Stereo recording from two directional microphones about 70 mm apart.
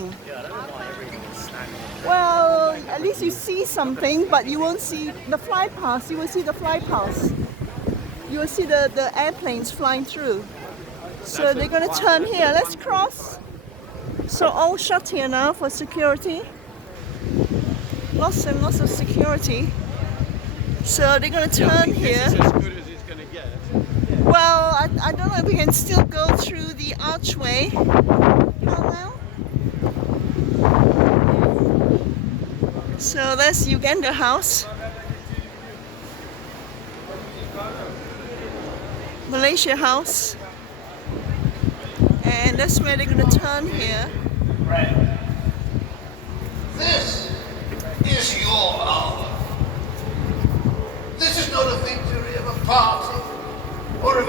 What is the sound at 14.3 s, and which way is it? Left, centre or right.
Speech, right.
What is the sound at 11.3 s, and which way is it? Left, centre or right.
Speech, right.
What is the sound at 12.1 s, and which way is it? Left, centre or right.
A woman's voice, right.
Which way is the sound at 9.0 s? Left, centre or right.
Right.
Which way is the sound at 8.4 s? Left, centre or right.
Right.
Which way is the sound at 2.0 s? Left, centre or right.
Right.